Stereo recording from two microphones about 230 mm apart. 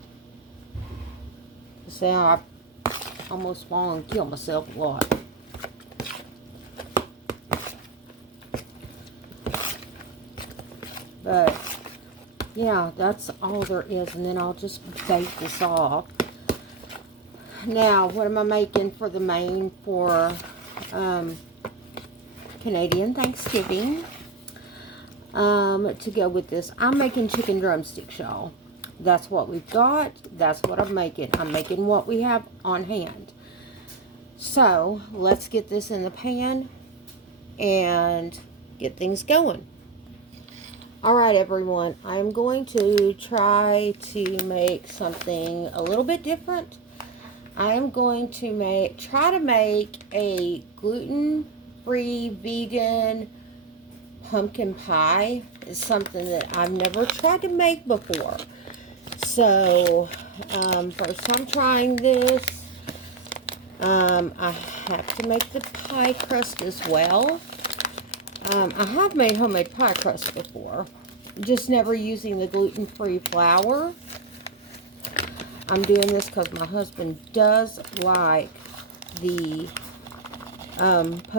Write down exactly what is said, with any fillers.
say I almost fall and kill myself a lot. But yeah, that's all there is. And then I'll just bake this off. Now, what am I making for the main for um, Canadian Thanksgiving? Um, to go with this, I'm making chicken drumsticks, y'all. That's what we've got. That's what I'm making. I'm making what we have on hand. So, let's get this in the pan and get things going. Alright, everyone. I'm going to try to make something a little bit different. I am going to make, try to make a gluten-free, vegan pumpkin pie. It's something that I've never tried to make before. So, um, first time trying this. Um, I have to make the pie crust as well. Um, I have made homemade pie crust before. Just never using the gluten-free flour. I'm doing this because my husband does like the um,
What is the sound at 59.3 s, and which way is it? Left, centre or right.
Speech, left.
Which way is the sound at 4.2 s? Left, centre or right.
Left.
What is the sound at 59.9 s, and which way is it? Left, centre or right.
Speech, left.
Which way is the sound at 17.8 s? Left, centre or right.
Left.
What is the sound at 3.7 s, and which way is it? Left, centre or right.
Speech, left.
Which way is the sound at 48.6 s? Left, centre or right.
Left.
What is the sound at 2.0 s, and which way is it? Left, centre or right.
Speech, left.